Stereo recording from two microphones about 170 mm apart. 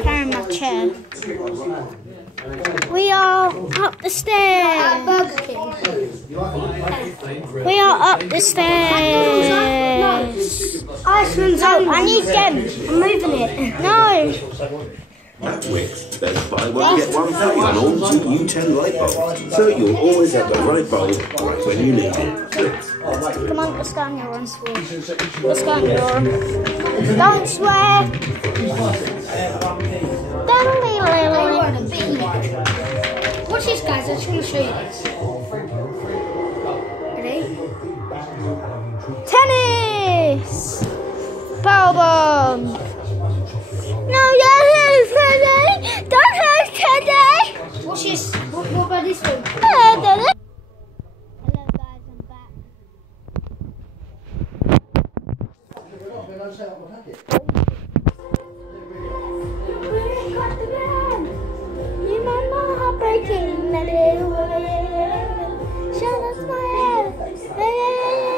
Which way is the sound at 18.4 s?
50° left (ahead or behind).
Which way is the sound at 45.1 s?
20° right (ahead or behind).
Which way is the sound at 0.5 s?
5° right (ahead or behind).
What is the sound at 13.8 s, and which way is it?
Speech, 10° right (ahead or behind).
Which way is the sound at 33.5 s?
25° right (ahead or behind).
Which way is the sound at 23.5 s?
20° right (ahead or behind).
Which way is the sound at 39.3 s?
10° left (ahead or behind).